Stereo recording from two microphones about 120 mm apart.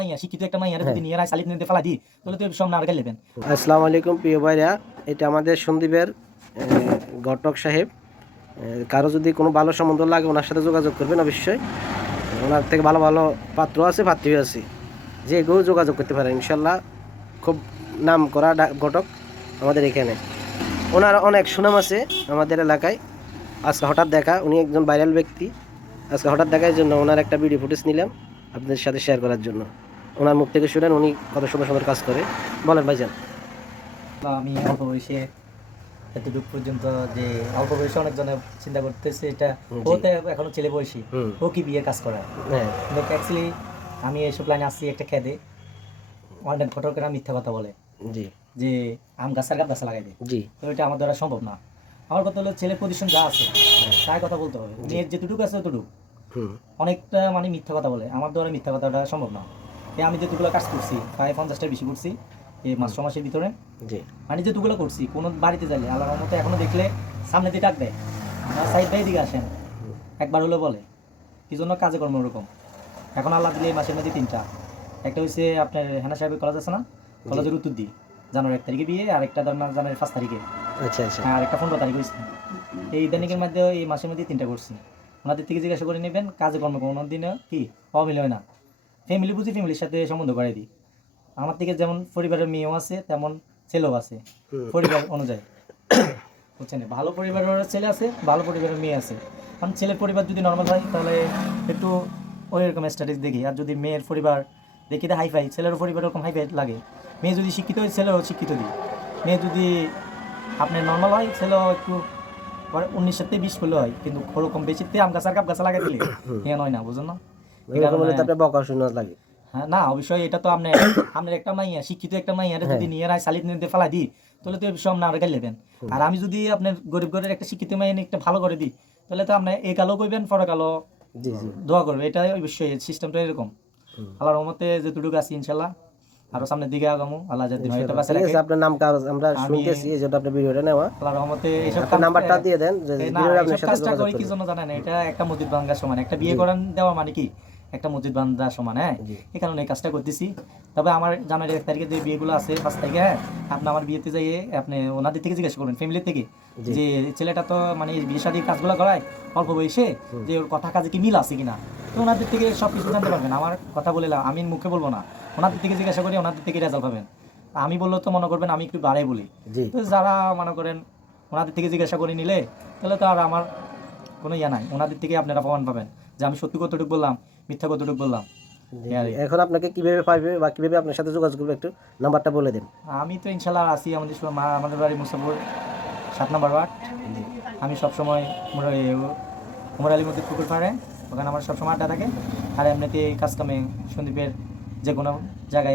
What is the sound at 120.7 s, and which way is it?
A man's voice, 20° right (ahead or behind).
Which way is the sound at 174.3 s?
30° right (ahead or behind).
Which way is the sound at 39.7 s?
10° right (ahead or behind).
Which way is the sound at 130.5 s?
35° right (ahead or behind).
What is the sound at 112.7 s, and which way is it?
A man's voice, 30° right (ahead or behind).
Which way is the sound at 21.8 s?
Centre (ahead or behind).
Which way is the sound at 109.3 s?
30° right (ahead or behind).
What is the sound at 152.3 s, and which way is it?
Speech, 30° right (ahead or behind).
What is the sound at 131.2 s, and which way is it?
Speech, 25° right (ahead or behind).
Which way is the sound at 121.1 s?
40° right (ahead or behind).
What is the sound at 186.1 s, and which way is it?
A man's voice, 25° right (ahead or behind).